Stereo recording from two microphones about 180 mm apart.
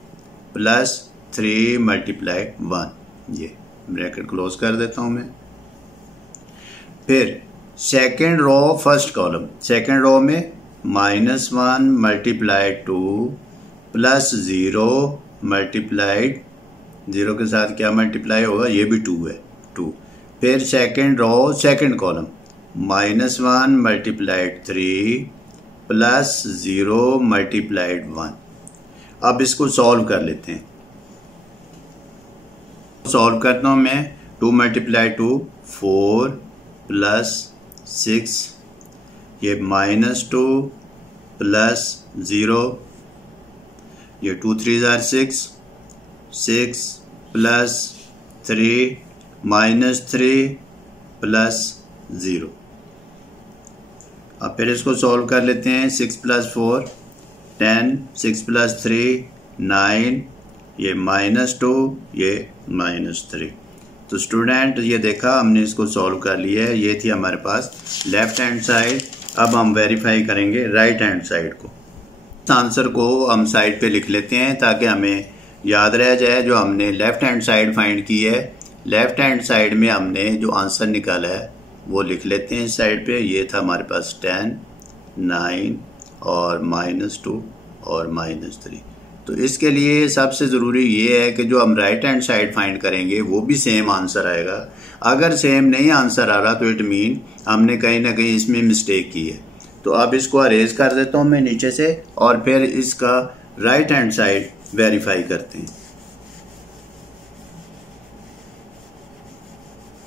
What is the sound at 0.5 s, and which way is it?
Speech, 5° left (ahead or behind).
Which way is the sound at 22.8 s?
5° left (ahead or behind).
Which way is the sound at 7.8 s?
5° left (ahead or behind).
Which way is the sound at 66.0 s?
5° left (ahead or behind).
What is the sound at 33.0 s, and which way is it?
Speech, 5° left (ahead or behind).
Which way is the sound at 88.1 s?
5° left (ahead or behind).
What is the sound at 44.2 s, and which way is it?
Speech, 5° left (ahead or behind).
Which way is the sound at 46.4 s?
5° left (ahead or behind).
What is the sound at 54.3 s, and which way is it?
Speech, 5° left (ahead or behind).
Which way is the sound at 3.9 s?
5° left (ahead or behind).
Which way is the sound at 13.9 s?
5° left (ahead or behind).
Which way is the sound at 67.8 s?
20° left (ahead or behind).